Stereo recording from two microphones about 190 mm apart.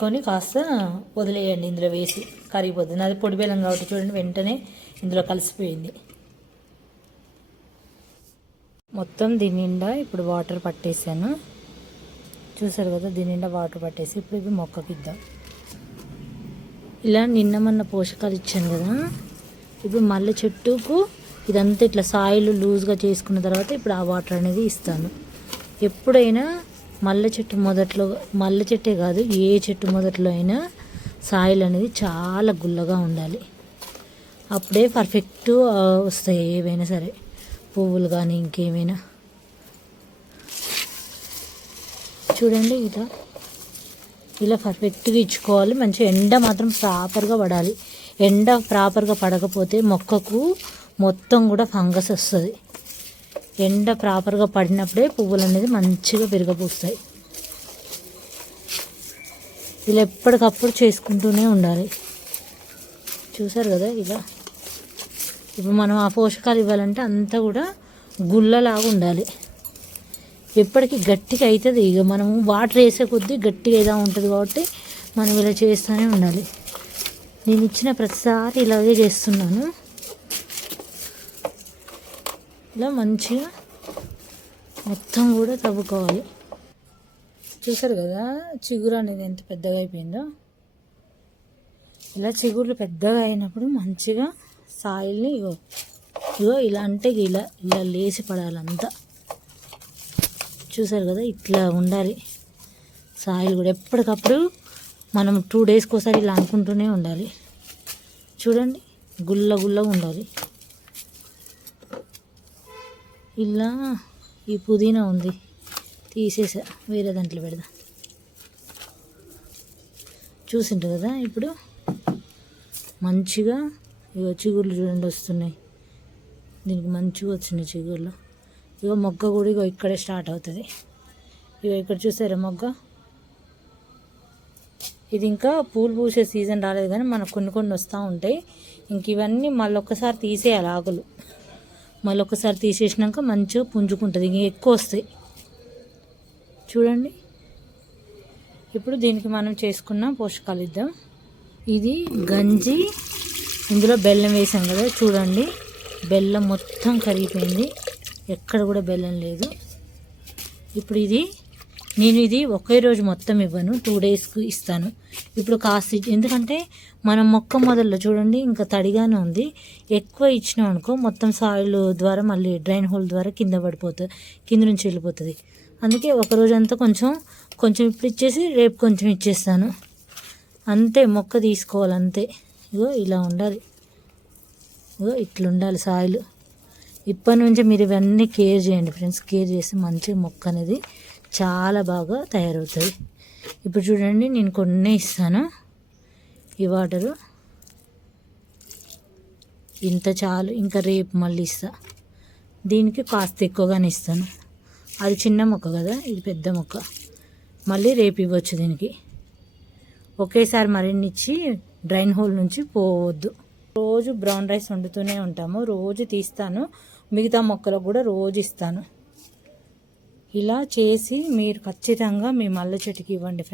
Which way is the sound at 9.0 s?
10° right (ahead or behind).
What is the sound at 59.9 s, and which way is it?
Speech, 10° left (ahead or behind).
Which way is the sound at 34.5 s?
5° left (ahead or behind).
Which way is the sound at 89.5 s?
20° right (ahead or behind).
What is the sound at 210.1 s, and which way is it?
Speech, 10° right (ahead or behind).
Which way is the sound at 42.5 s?
5° right (ahead or behind).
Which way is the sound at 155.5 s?
10° left (ahead or behind).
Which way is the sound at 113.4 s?
Centre (ahead or behind).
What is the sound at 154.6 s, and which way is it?
Speech, centre (ahead or behind).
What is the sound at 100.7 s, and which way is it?
Speech, centre (ahead or behind).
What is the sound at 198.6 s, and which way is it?
Drip, 10° left (ahead or behind).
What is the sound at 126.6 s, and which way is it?
Speech, 10° right (ahead or behind).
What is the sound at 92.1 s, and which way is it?
Speech, 10° right (ahead or behind).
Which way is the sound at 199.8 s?
5° left (ahead or behind).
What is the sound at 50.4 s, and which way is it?
Speech, 20° left (ahead or behind).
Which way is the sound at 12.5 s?
10° right (ahead or behind).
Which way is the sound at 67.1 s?
5° left (ahead or behind).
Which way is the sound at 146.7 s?
5° right (ahead or behind).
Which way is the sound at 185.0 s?
5° right (ahead or behind).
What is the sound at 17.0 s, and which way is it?
Speech, centre (ahead or behind).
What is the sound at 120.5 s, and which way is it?
Speech, centre (ahead or behind).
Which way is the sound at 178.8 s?
Centre (ahead or behind).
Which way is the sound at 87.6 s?
15° right (ahead or behind).